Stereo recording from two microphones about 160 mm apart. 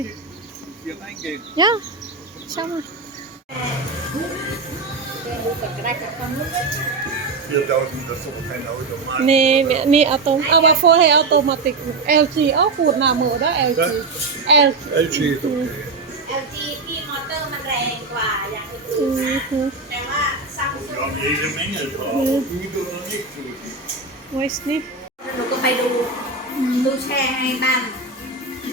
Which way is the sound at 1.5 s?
25° right (ahead or behind).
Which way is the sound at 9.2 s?
40° right (ahead or behind).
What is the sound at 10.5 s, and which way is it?
A woman's voice, 90° right.